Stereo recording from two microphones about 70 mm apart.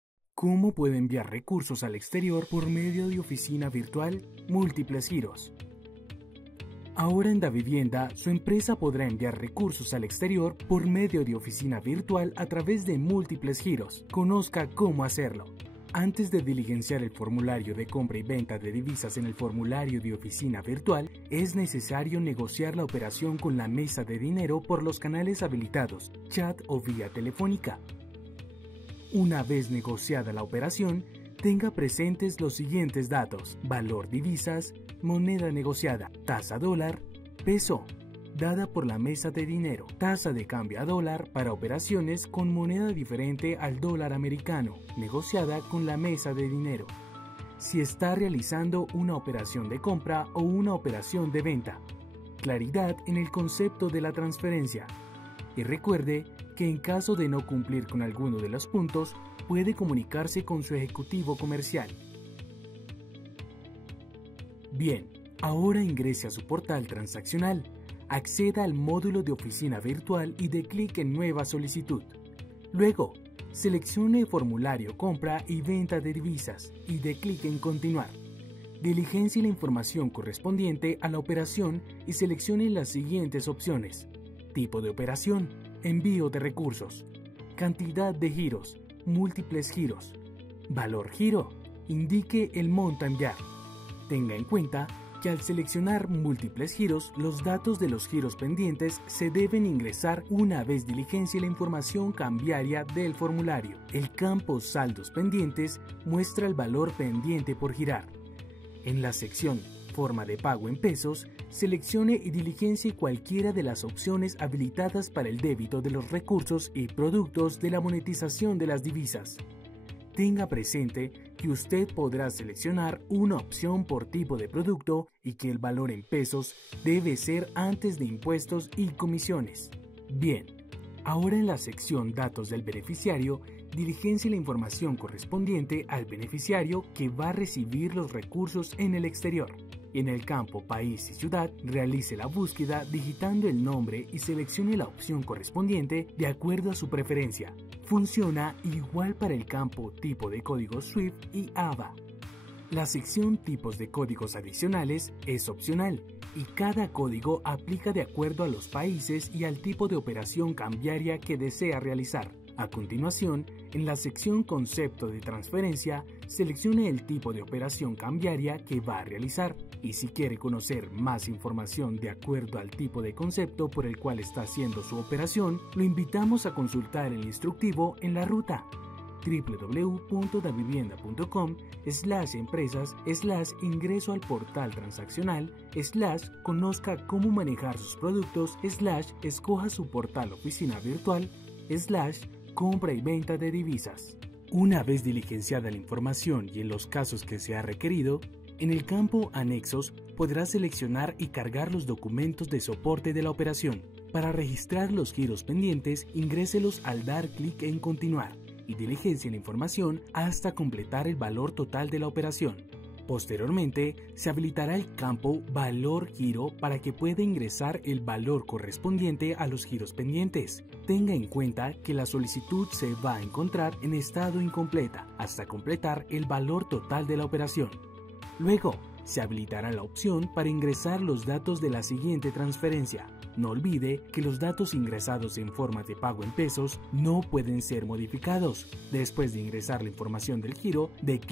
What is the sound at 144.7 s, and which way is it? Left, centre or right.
Speech, left.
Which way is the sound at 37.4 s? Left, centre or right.
Left.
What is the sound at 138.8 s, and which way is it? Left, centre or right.
Speech, left.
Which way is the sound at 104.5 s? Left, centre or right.
Left.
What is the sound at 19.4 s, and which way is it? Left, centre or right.
Speech, left.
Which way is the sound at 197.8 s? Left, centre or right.
Left.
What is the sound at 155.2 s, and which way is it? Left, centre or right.
Speech, left.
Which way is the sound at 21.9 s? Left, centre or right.
Left.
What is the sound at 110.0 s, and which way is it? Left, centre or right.
Speech, left.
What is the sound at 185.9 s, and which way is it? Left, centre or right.
Speech, left.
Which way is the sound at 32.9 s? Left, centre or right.
Left.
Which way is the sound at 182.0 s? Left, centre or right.
Left.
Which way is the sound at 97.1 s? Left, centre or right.
Left.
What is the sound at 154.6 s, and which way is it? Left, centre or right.
Speech, centre.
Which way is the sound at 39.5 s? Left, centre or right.
Left.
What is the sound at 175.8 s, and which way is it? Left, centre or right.
Speech, left.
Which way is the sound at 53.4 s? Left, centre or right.
Left.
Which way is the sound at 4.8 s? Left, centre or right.
Left.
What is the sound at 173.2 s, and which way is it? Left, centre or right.
Speech, centre.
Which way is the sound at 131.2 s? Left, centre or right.
Left.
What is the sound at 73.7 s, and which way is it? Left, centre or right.
Speech, left.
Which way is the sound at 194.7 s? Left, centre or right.
Left.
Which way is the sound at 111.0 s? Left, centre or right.
Left.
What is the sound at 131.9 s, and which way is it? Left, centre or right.
Speech, left.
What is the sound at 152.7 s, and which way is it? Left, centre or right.
Speech, centre.